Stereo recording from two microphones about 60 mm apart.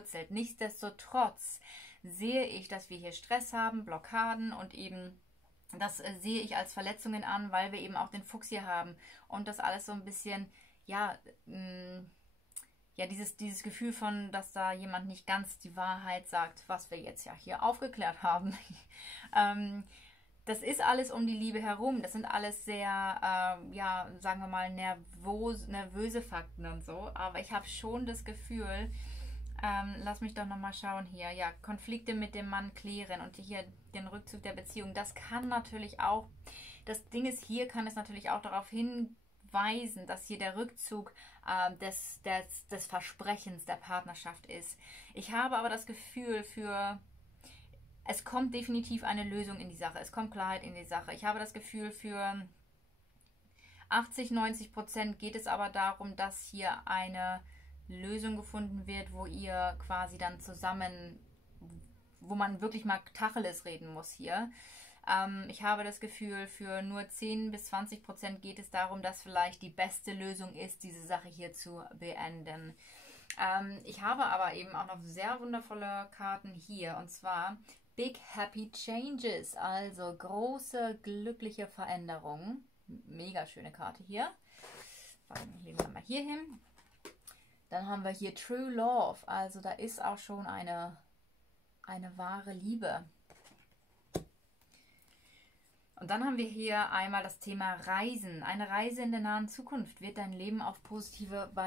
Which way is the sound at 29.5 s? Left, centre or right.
Centre.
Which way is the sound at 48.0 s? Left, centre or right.
Right.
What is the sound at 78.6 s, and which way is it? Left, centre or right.
Speech, right.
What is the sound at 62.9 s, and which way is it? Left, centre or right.
A woman's voice, right.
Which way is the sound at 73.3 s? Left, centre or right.
Right.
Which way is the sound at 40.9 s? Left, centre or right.
Right.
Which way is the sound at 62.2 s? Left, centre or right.
Right.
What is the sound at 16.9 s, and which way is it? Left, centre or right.
Speech, right.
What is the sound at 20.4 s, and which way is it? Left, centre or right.
Speech, right.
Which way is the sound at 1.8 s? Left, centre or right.
Right.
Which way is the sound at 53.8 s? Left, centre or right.
Right.